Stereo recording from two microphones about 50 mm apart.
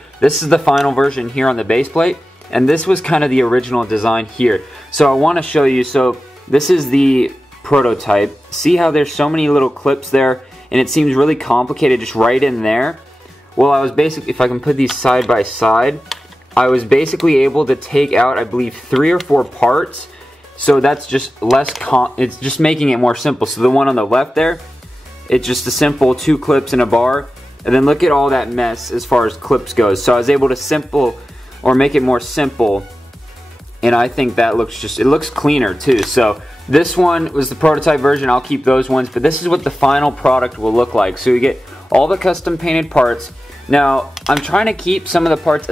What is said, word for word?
This is the final version here on the base plate, and this was kind of the original design here. So I want to show you, so this is the prototype. See how there's so many little clips there, and it seems really complicated just right in there? Well, I was basically, if I can put these side by side, I was basically able to take out, I believe, three or four parts. So that's just less, com it's just making it more simple. So the one on the left there, it's just a simple two clips and a bar. And then look at all that mess as far as clips goes. So I was able to simple, or make it more simple. And I think that looks just, it looks cleaner too. So this one was the prototype version. I'll keep those ones. But this is what the final product will look like. So you get all the custom painted parts. Now, I'm trying to keep some of the parts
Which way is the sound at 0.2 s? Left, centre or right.
Centre.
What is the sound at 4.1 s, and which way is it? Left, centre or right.
Speech, centre.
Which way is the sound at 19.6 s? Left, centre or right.
Centre.